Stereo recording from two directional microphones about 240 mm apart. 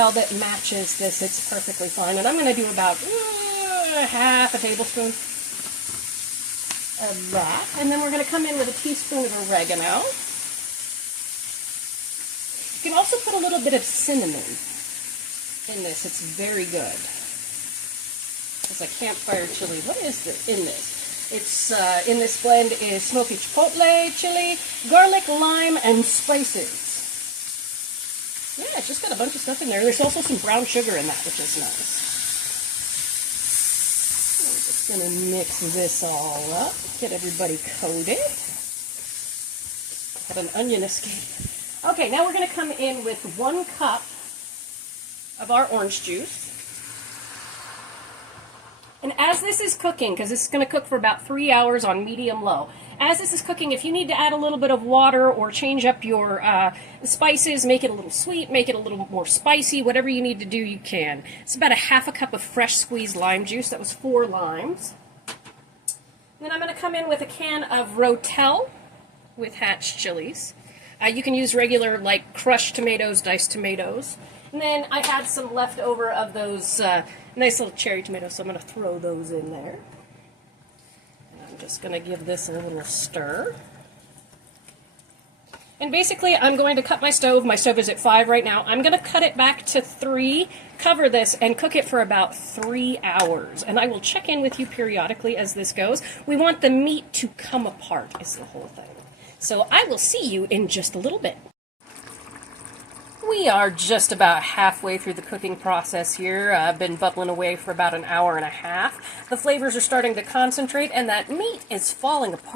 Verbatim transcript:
that matches this, it's perfectly fine. And I'm going to do about uh, half a tablespoon of that. And then we're going to come in with a teaspoon of oregano. You can also put a little bit of cinnamon in this. It's very good. It's a campfire chili. What is this in this? It's uh, in this blend is smoky chipotle chili, garlic, lime, and spices. Yeah, it's just got a bunch of stuff in there. There's also some brown sugar in that, which is nice. I'm just going to mix this all up, get everybody coated. Have an onion escape. Okay, now we're going to come in with one cup of our orange juice. And as this is cooking, because this is going to cook for about three hours on medium-low, as this is cooking, if you need to add a little bit of water or change up your uh, spices, make it a little sweet, make it a little more spicy, whatever you need to do, you can. It's about a half a cup of fresh squeezed lime juice. That was four limes. Then I'm going to come in with a can of Rotel with Hatch chilies. Uh, you can use regular, like, crushed tomatoes, diced tomatoes. And then I had some left over of those uh, nice little cherry tomatoes, so I'm going to throw those in there. And I'm just going to give this a little stir. And basically, I'm going to cut my stove. My stove is at five right now. I'm going to cut it back to three, cover this, and cook it for about three hours. And I will check in with you periodically as this goes. We want the meat to come apart, is the whole thing. So I will see you in just a little bit. We are just about halfway through the cooking process here. I've been bubbling away for about an hour and a half. The flavors are starting to concentrate, and that meat is falling apart.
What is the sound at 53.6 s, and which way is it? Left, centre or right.
Speech, right.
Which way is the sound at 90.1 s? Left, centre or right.
Centre.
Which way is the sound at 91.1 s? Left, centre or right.
Right.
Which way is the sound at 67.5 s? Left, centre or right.
Right.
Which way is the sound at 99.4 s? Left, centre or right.
Right.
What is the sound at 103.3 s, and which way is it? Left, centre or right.
A woman's voice, centre.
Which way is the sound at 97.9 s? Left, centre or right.
Right.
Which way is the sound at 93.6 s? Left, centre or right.
Right.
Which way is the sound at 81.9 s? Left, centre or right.
Right.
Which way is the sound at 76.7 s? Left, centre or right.
Right.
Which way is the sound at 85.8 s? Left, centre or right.
Right.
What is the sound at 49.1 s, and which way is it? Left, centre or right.
A woman's voice, right.